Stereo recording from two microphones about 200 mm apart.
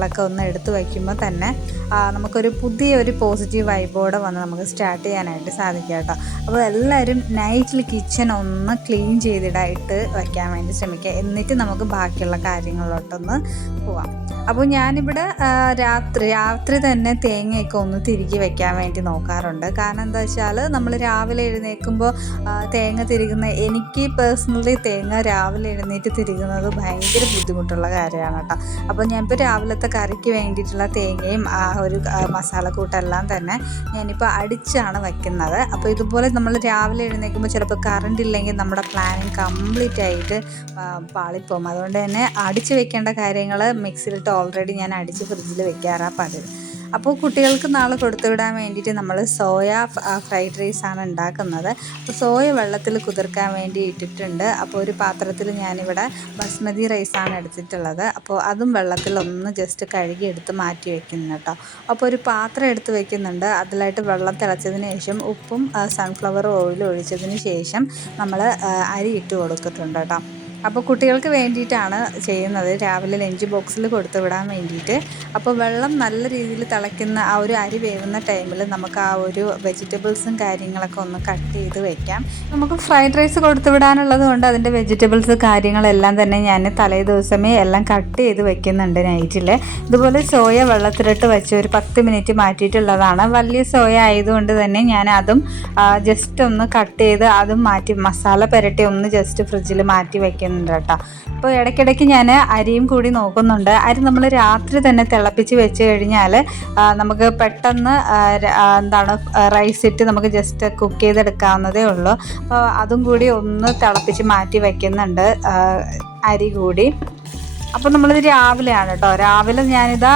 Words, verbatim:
ഒക്കെ ഒന്ന് എടുത്ത് വയ്ക്കുമ്പോൾ തന്നെ നമുക്കൊരു പുതിയൊരു പോസിറ്റീവ് വൈബോടെ വന്ന് നമുക്ക് സ്റ്റാർട്ട് ചെയ്യാനായിട്ട് സാധിക്കും കേട്ടോ. അപ്പോൾ എല്ലാവരും നൈറ്റിൽ കിച്ചൺ ഒന്ന് ക്ലീൻ ചെയ്തിടായിട്ട് വയ്ക്കാൻ വേണ്ടി ശ്രമിക്കുക. എന്നിട്ട് നമുക്ക് ബാക്കിയുള്ള കാര്യങ്ങളിലോട്ടൊന്ന് പോവാം. അപ്പോൾ ഞാനിവിടെ രാത്രി രാത്രി തന്നെ തേങ്ങയൊക്കെ ഒന്ന് തിരുകി വെക്കാൻ വേണ്ടി നോക്കാറുണ്ട്. കാരണം എന്താ വെച്ചാൽ നമ്മൾ രാവിലെ എഴുന്നേൽക്കുമ്പോൾ തേങ്ങ തിരുകുന്ന എനിക്ക് പേഴ്സണലി തേങ്ങ രാവിലെ എഴുന്നേറ്റ് തിരുകുന്നത് ഭയങ്കര ബുദ്ധിമുട്ടുള്ള കാര്യമാണ് കേട്ടോ. അപ്പോൾ ഞാനിപ്പോൾ രാവിലത്തെ കറിക്ക് വേണ്ടിയിട്ടുള്ള തേങ്ങയും ആ ഒരു മസാലക്കൂട്ടെല്ലാം തന്നെ ഞാനിപ്പോൾ അടിച്ചാണ് വയ്ക്കുന്നത്. അപ്പോൾ ഇതുപോലെ നമ്മൾ രാവിലെ എഴുന്നേൽക്കുമ്പോൾ ചിലപ്പോൾ കറണ്ട് ഇല്ലെങ്കിൽ നമ്മുടെ പ്ലാനിങ് കംപ്ലീറ്റ് ആയിട്ട് പാളിപ്പോകും. അതുകൊണ്ട് തന്നെ അടിച്ച് വെക്കേണ്ട കാര്യങ്ങൾ മിക്സിയിലിട്ട് ഓൾറെഡി ഞാൻ അടിച്ച് ഫ്രിഡ്ജിൽ വെക്കാറാണ് പതിവ്. അപ്പോൾ കുട്ടികൾക്ക് നാളെ കൊടുത്തു വിടാൻ വേണ്ടിയിട്ട് നമ്മൾ സോയ ഫ്രൈഡ് റൈസാണ് ഉണ്ടാക്കുന്നത്. അപ്പോൾ സോയ വെള്ളത്തിൽ കുതിർക്കാൻ വേണ്ടി ഇട്ടിട്ടുണ്ട്. അപ്പോൾ ഒരു പാത്രത്തിൽ ഞാനിവിടെ ബസ്മതി റൈസാണ് എടുത്തിട്ടുള്ളത്. അപ്പോൾ അതും വെള്ളത്തിൽ ഒന്ന് ജസ്റ്റ് കഴുകി എടുത്ത് മാറ്റി വെക്കുന്നു കേട്ടോ. അപ്പോൾ ഒരു പാത്രം എടുത്ത് വെക്കുന്നുണ്ട്. അതിലായിട്ട് വെള്ളം തിളച്ചതിന് ശേഷം ഉപ്പും സൺഫ്ലവർ ഓയിലും ഒഴിച്ചതിന് ശേഷം നമ്മൾ അരി ഇട്ട് കൊടുത്തിട്ടുണ്ട് കേട്ടോ. അപ്പോൾ കുട്ടികൾക്ക് വേണ്ടിയിട്ടാണ് ചെയ്യുന്നത്, രാവിലെ ലഞ്ച് ബോക്സിൽ കൊടുത്തു വിടാൻ വേണ്ടിയിട്ട്. അപ്പോൾ വെള്ളം നല്ല രീതിയിൽ തിളയ്ക്കുന്ന ആ ഒരു അരി വേവുന്ന ടൈമിൽ നമുക്ക് ആ ഒരു വെജിറ്റബിൾസും കാര്യങ്ങളൊക്കെ ഒന്ന് കട്ട് ചെയ്ത് വെക്കാം. നമുക്ക് ഫ്രൈഡ് റൈസ് കൊടുത്തു വിടാനുള്ളത് കൊണ്ട് അതിൻ്റെ വെജിറ്റബിൾസ് കാര്യങ്ങളെല്ലാം തന്നെ ഞാൻ തലേ ദിവസമേ എല്ലാം കട്ട് ചെയ്ത് വെക്കുന്നുണ്ട് നൈറ്റിൽ. ഇതുപോലെ സോയ വെള്ളത്തിലിട്ട് വെച്ച് ഒരു പത്ത് മിനിറ്റ് മാറ്റിയിട്ടുള്ളതാണ്. വലിയ സോയ ആയതുകൊണ്ട് തന്നെ ഞാൻ അതും ജസ്റ്റ് ഒന്ന് കട്ട് ചെയ്ത് അതും മാറ്റി മസാല പുരട്ടി ഒന്ന് ജസ്റ്റ് ഫ്രിഡ്ജിൽ മാറ്റി വെക്കുന്നു കേട്ടോ. അപ്പോൾ ഇടയ്ക്കിടയ്ക്ക് ഞാൻ അരിയും കൂടി നോക്കുന്നുണ്ട്. അരി നമ്മൾ രാത്രി തന്നെ തിളപ്പിച്ച് വെച്ച് കഴിഞ്ഞാൽ നമുക്ക് പെട്ടെന്ന് എന്താണ് റൈസ് ഇട്ട് നമുക്ക് ജസ്റ്റ് കുക്ക് ചെയ്തെടുക്കാവുന്നതേ ഉള്ളൂ. അപ്പോൾ അതും കൂടി ഒന്ന് തിളപ്പിച്ച് മാറ്റി വയ്ക്കുന്നുണ്ട് അരി കൂടി. അപ്പോൾ നമ്മളിത് രാവിലെയാണ് കേട്ടോ. രാവിലെ ഞാനിതാ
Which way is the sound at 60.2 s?
20° right (ahead or behind).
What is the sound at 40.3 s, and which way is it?
Speech, 15° right (ahead or behind).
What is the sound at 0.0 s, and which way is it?
Speech, 15° right (ahead or behind).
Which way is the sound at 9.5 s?
15° right (ahead or behind).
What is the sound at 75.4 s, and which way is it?
A woman's voice, 20° right (ahead or behind).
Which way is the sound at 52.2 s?
20° right (ahead or behind).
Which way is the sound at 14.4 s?
20° right (ahead or behind).